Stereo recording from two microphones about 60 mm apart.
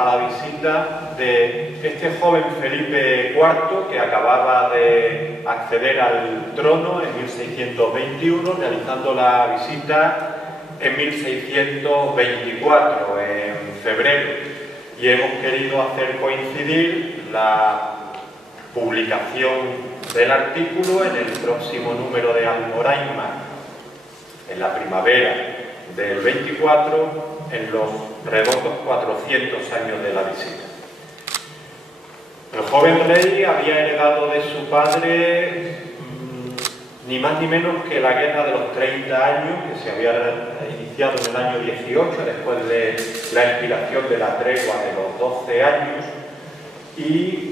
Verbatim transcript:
a la visita de este joven Felipe cuarto, que acababa de acceder al trono en mil seiscientos veintiuno, realizando la visita en mil seiscientos veinticuatro, en febrero, y hemos querido hacer coincidir la publicación del artículo en el próximo número de Almoraima, en la primavera del veinticuatro, en los redotos cuatrocientos años de la visita. El joven rey había heredado de su padre mmm, ni más ni menos que la guerra de los treinta años, que se había iniciado en el año dieciocho, después de la expiración de la tregua de los doce años, y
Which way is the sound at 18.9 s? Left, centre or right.
Centre.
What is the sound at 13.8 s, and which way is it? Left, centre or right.
A man's voice, centre.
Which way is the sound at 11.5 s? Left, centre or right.
Centre.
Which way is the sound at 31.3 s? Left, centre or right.
Right.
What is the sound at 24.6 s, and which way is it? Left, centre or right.
A man's voice, centre.